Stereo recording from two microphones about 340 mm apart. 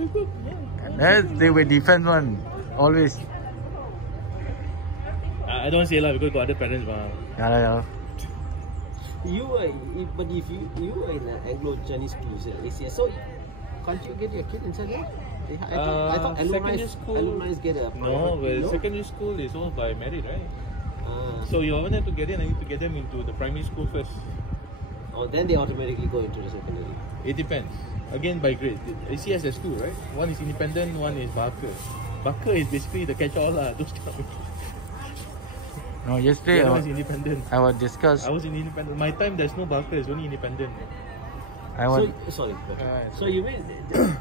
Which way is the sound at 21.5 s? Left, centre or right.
Centre.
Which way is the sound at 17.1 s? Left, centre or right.
Centre.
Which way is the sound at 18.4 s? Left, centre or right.
Centre.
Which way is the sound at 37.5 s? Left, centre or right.
Centre.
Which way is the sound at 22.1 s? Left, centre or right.
Centre.